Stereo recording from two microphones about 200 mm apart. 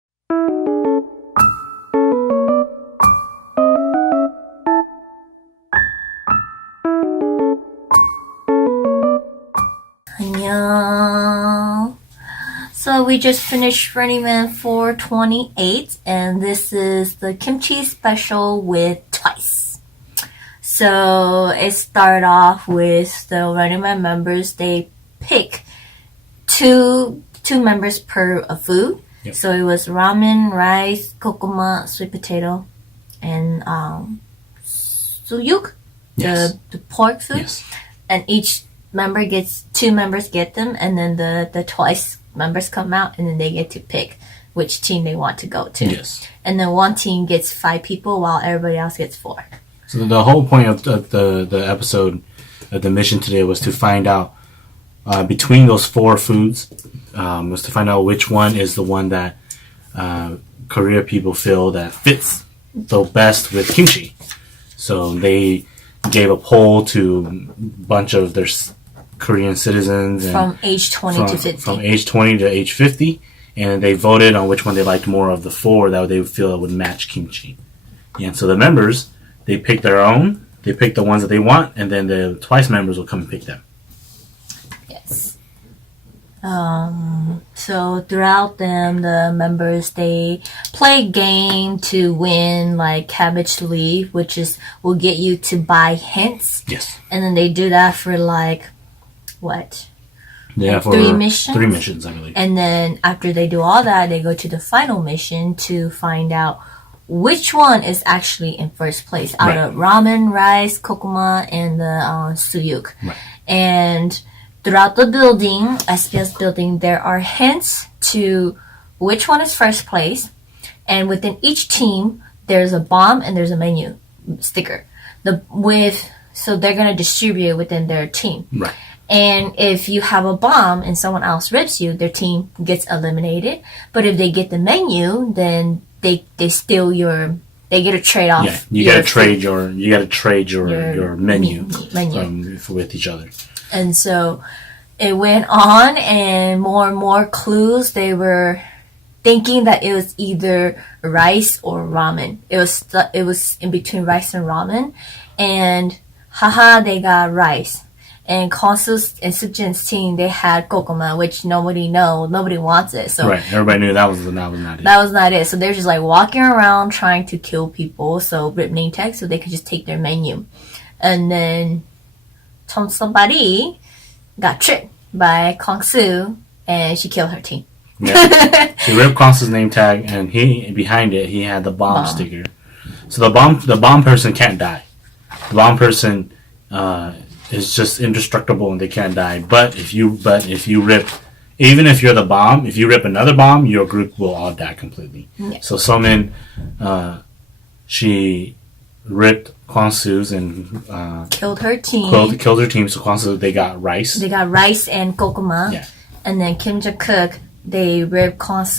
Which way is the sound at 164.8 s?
15° right (ahead or behind).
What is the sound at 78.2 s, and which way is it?
Speech, centre (ahead or behind).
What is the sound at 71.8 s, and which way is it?
Speech, 5° left (ahead or behind).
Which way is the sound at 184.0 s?
5° left (ahead or behind).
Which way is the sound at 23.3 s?
15° right (ahead or behind).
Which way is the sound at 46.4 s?
15° right (ahead or behind).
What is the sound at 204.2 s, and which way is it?
A woman's voice, 15° right (ahead or behind).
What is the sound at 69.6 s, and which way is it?
Speech, centre (ahead or behind).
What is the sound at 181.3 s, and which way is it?
Speech, 5° left (ahead or behind).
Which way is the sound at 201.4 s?
15° right (ahead or behind).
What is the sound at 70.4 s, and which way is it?
Speech, 10° right (ahead or behind).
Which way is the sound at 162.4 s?
15° right (ahead or behind).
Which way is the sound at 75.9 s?
5° left (ahead or behind).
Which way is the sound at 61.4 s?
Centre (ahead or behind).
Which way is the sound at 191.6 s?
5° left (ahead or behind).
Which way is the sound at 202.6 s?
Centre (ahead or behind).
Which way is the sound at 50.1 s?
5° left (ahead or behind).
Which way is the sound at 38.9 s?
15° right (ahead or behind).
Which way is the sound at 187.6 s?
Centre (ahead or behind).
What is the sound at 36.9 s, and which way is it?
Speech, 10° right (ahead or behind).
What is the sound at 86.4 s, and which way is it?
Speech, 20° right (ahead or behind).